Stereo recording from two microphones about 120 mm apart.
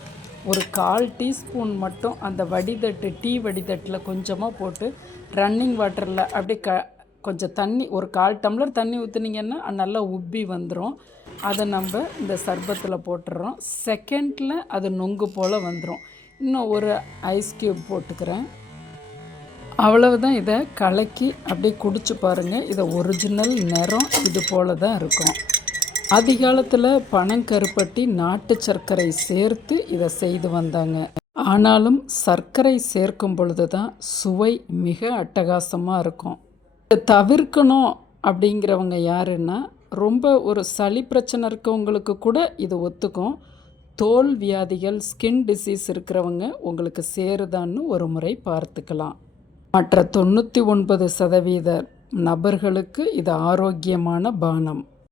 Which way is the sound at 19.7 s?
10° left (ahead or behind).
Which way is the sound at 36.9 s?
40° left (ahead or behind).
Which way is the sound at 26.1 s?
35° left (ahead or behind).